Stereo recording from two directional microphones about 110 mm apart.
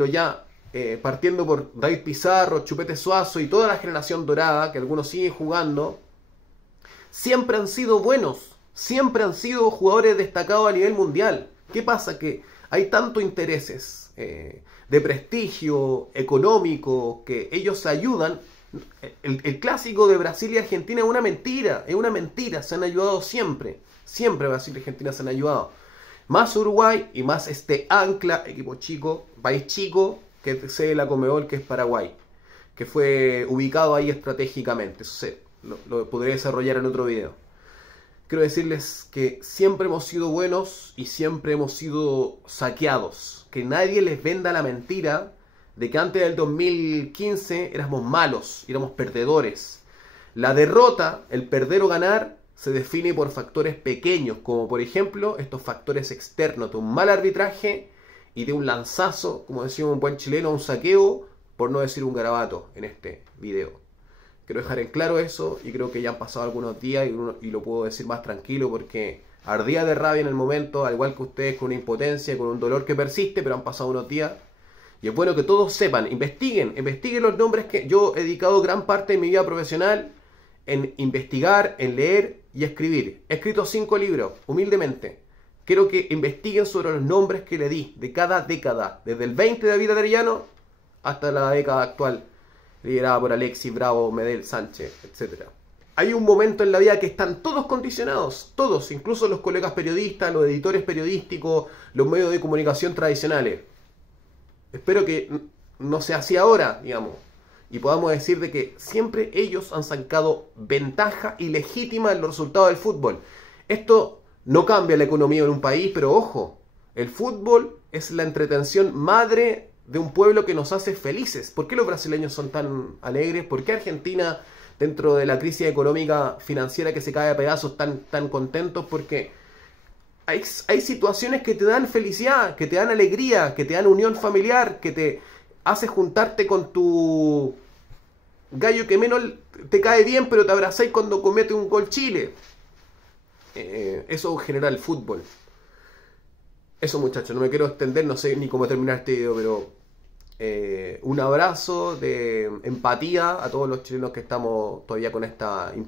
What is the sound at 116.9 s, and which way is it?
Speech, 20° right (ahead or behind).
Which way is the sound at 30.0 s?
20° right (ahead or behind).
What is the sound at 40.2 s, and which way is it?
Speech, 15° right (ahead or behind).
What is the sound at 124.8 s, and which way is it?
Speech, 20° right (ahead or behind).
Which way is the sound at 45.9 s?
15° right (ahead or behind).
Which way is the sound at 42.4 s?
15° right (ahead or behind).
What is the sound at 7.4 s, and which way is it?
Speech, 15° right (ahead or behind).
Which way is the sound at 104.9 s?
20° right (ahead or behind).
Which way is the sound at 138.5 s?
20° right (ahead or behind).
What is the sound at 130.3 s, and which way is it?
Speech, 20° right (ahead or behind).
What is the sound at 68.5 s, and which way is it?
Speech, 20° right (ahead or behind).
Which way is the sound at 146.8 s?
15° right (ahead or behind).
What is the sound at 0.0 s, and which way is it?
Speech, 15° right (ahead or behind).